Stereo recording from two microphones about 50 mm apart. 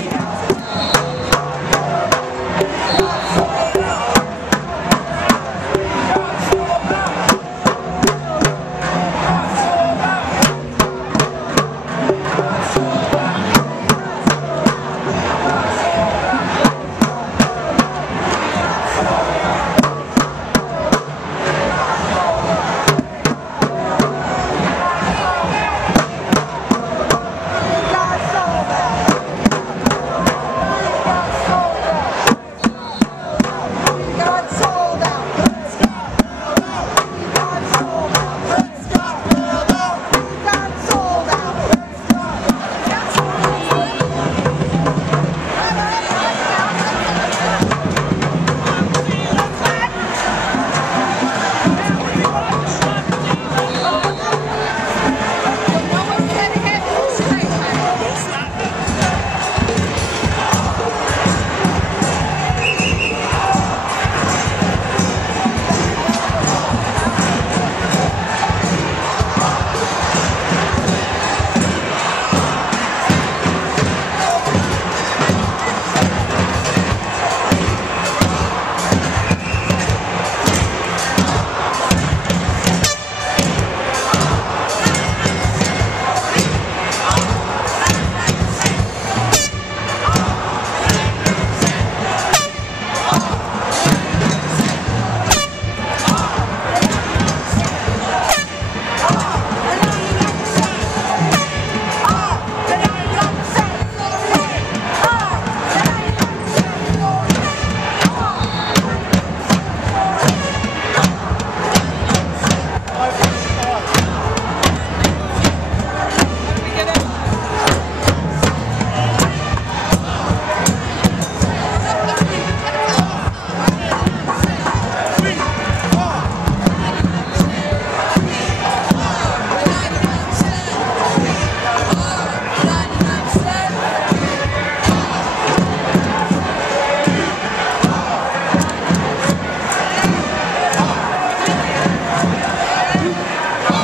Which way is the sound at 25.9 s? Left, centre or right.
Left.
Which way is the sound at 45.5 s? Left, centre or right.
Right.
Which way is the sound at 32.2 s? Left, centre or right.
Left.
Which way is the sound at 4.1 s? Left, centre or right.
Left.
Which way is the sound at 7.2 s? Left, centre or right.
Left.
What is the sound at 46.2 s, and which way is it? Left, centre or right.
Run, right.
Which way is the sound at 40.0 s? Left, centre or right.
Left.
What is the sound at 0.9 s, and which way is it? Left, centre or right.
Hammer, left.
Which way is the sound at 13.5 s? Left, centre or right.
Left.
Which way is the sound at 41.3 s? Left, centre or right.
Left.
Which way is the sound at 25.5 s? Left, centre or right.
Centre.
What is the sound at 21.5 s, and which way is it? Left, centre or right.
Vehicle, centre.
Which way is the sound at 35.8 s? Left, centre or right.
Left.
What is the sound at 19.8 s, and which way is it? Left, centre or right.
Music, left.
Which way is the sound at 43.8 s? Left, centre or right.
Left.